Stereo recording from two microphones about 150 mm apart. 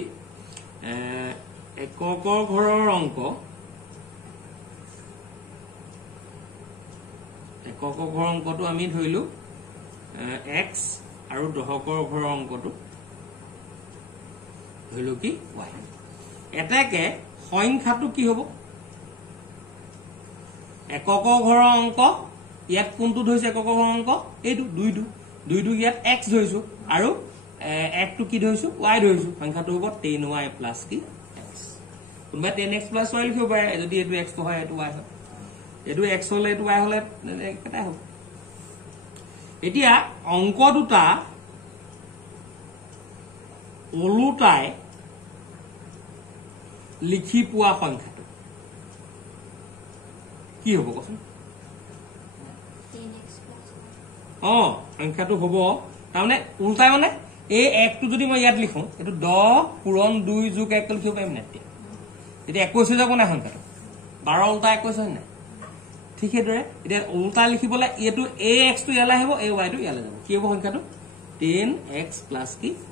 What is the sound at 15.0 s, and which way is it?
A man's voice, 90° right.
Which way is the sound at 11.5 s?
70° right (ahead or behind).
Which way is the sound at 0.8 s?
80° right.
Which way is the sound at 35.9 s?
90° right.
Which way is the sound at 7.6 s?
80° right.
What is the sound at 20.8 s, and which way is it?
Speech, 90° right.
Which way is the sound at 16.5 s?
90° right.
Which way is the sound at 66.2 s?
65° right (ahead or behind).